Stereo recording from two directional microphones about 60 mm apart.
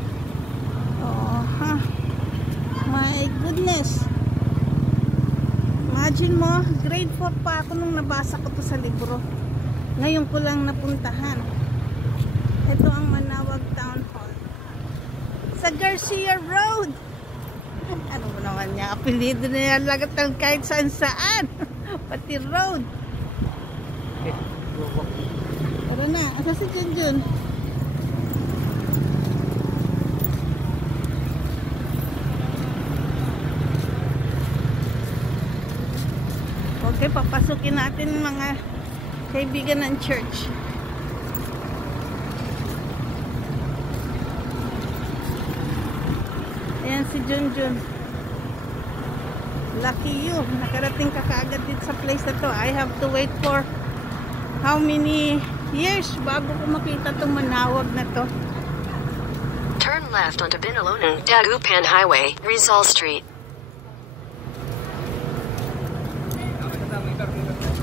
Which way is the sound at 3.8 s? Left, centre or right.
Left.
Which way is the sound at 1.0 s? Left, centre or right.
Left.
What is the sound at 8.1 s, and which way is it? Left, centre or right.
Speech, left.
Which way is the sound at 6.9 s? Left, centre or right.
Left.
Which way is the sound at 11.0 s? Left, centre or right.
Left.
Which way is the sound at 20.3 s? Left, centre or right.
Left.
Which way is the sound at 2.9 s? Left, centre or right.
Left.